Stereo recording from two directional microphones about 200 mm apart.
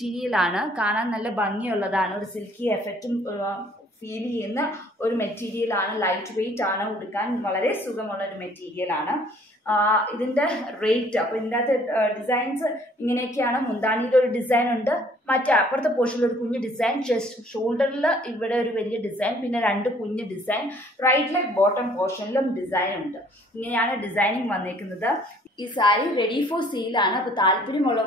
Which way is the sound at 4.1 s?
15° left (ahead or behind).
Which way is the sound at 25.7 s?
25° left (ahead or behind).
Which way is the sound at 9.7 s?
10° left (ahead or behind).